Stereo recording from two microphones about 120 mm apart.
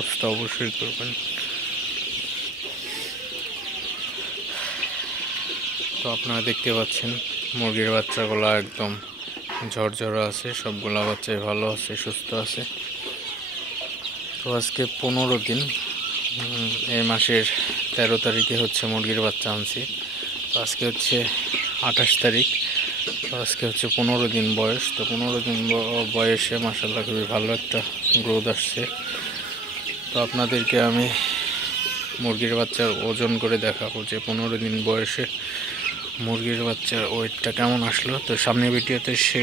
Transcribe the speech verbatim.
বুঝতে অবশ্যই করবেন। তো আপনারা দেখতে পাচ্ছেন মুরগির বাচ্চাগুলো একদম ঝরঝরা আছে, সবগুলা বাচ্চাই ভালো আছে, সুস্থ আছে। তো আজকে পনেরো দিন, এই মাসের তেরো তারিখে হচ্ছে মুরগির বাচ্চা আনছি। তো আজকে হচ্ছে আঠাশ তারিখ, তো আজকে হচ্ছে পনেরো দিন বয়স। তো পনেরো দিন বয়সে মাশাআল্লাহ খুবই ভালো একটা গ্রোথ আসছে। তো আপনাদেরকে আমি মুরগির বাচ্চার ওজন করে দেখাবো যে পনেরো দিন বয়সে মুরগির বাচ্চার ওয়েটটা কেমন আসলো। তো সামনের ভিডিওতে সে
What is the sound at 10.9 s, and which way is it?
Speech, 5° left (ahead or behind).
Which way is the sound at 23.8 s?
15° right (ahead or behind).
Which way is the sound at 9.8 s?
5° right (ahead or behind).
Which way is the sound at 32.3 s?
10° left (ahead or behind).